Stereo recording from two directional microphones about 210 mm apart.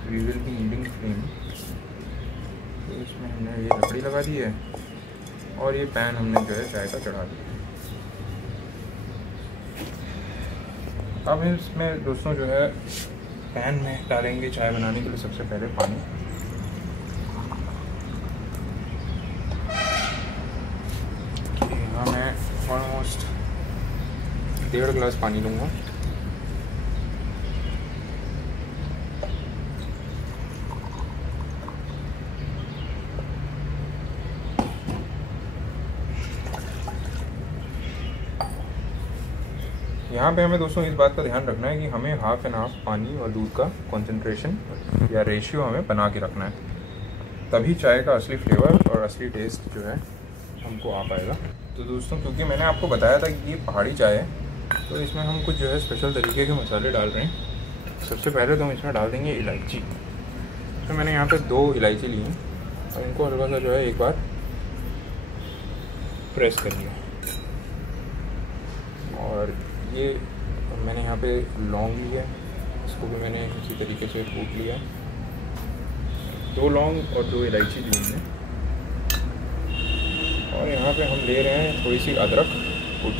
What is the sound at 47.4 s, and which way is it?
Speech, 10° right (ahead or behind).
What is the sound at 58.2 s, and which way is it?
Speech, 15° right (ahead or behind).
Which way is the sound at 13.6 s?
40° right (ahead or behind).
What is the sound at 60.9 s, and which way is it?
Speech, 15° right (ahead or behind).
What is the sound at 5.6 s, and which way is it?
Speech, 15° right (ahead or behind).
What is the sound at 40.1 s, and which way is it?
A man's voice, 25° right (ahead or behind).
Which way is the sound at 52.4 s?
20° right (ahead or behind).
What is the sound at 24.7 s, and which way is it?
A man's voice, 20° right (ahead or behind).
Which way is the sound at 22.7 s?
15° right (ahead or behind).